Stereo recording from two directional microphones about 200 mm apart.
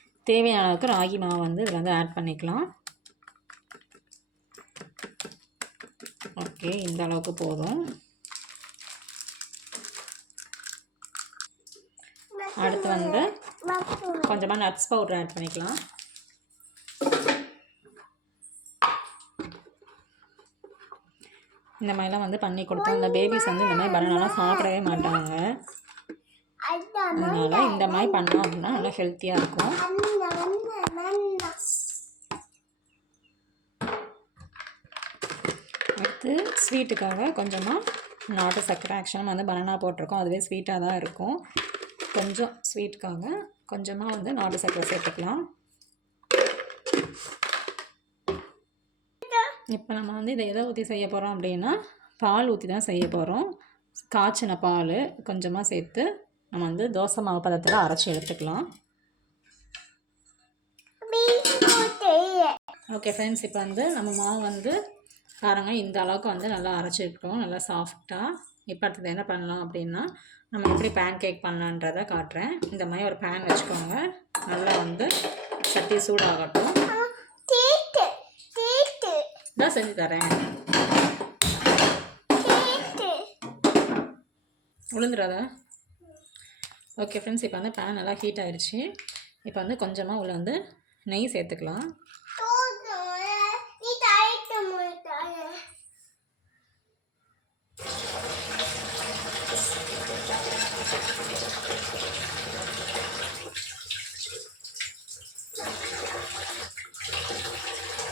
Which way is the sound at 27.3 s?
35° right (ahead or behind).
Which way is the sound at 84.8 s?
45° right (ahead or behind).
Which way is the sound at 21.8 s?
45° right (ahead or behind).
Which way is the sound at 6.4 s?
35° right (ahead or behind).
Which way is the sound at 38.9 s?
45° right (ahead or behind).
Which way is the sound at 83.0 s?
5° left (ahead or behind).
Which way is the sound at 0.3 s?
40° right (ahead or behind).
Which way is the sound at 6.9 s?
40° right (ahead or behind).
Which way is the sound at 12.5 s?
40° right (ahead or behind).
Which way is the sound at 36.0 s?
40° right (ahead or behind).